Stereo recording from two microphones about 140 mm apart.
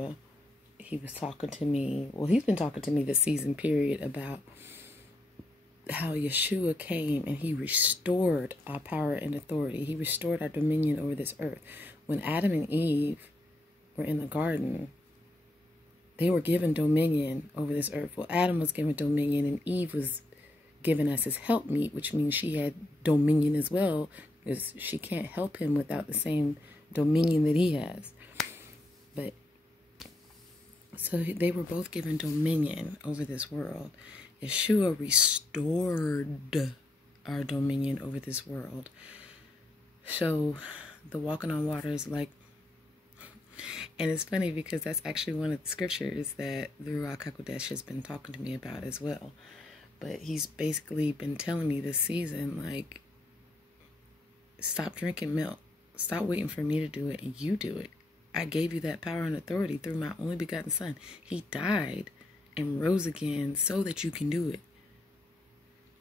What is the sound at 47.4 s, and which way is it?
Speech, 5° right (ahead or behind).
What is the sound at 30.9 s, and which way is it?
Speech, 10° right (ahead or behind).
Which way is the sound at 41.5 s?
5° left (ahead or behind).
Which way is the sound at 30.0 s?
5° right (ahead or behind).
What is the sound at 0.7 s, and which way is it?
Speech, 10° right (ahead or behind).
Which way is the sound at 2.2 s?
5° right (ahead or behind).